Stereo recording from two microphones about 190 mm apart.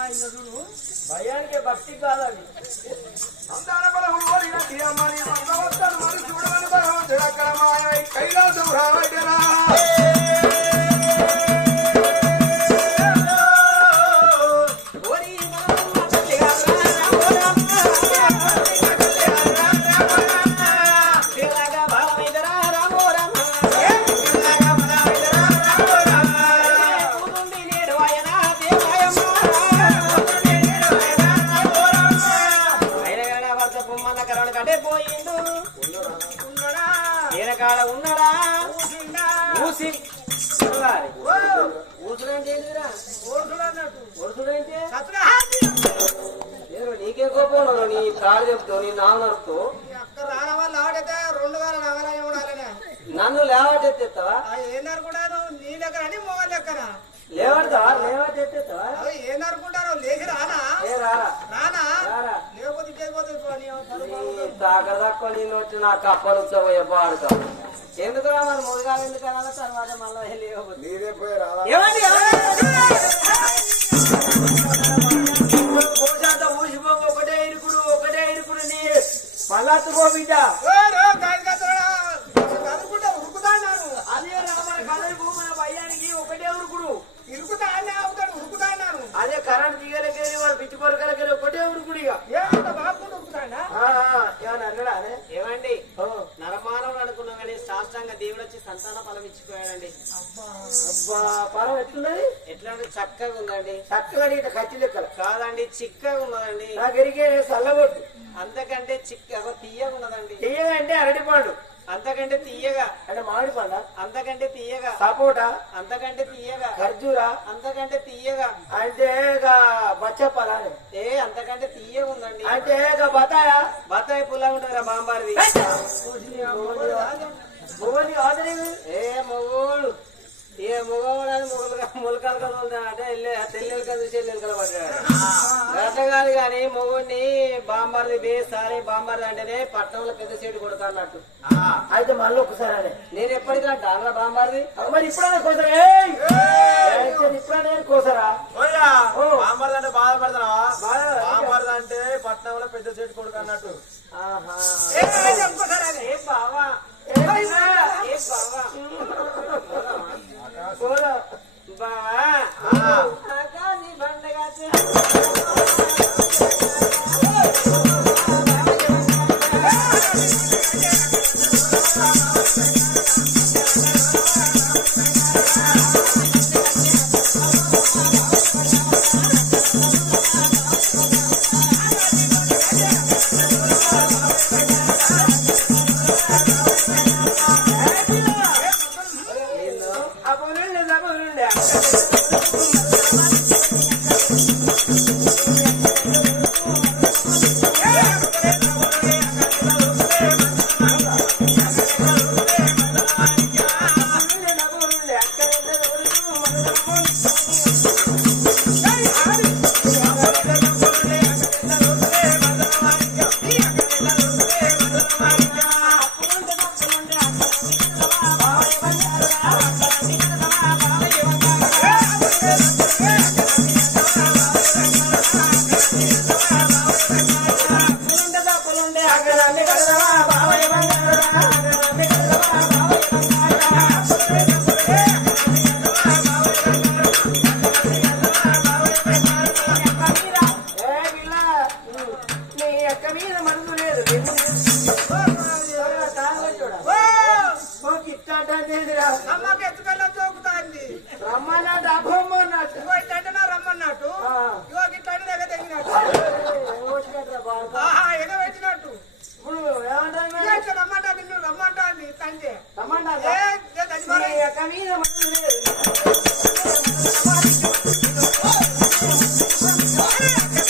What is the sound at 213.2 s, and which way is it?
Music, centre (ahead or behind).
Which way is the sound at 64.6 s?
35° left (ahead or behind).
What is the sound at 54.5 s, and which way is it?
Speech, centre (ahead or behind).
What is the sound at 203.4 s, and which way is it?
Music, centre (ahead or behind).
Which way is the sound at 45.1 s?
Centre (ahead or behind).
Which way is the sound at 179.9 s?
Centre (ahead or behind).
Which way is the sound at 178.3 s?
Centre (ahead or behind).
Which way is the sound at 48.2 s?
40° left (ahead or behind).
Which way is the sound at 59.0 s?
Centre (ahead or behind).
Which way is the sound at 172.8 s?
Centre (ahead or behind).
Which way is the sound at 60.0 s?
Centre (ahead or behind).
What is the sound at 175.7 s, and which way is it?
Music, centre (ahead or behind).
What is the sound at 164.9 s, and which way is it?
Music, centre (ahead or behind).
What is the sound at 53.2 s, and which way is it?
A man's voice, 40° left (ahead or behind).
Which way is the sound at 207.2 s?
Centre (ahead or behind).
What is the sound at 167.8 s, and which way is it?
Music, centre (ahead or behind).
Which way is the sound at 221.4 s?
Centre (ahead or behind).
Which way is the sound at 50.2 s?
Centre (ahead or behind).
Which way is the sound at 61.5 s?
Centre (ahead or behind).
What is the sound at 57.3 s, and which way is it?
A man's voice, 35° left (ahead or behind).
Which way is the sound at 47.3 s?
35° left (ahead or behind).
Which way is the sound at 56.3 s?
Centre (ahead or behind).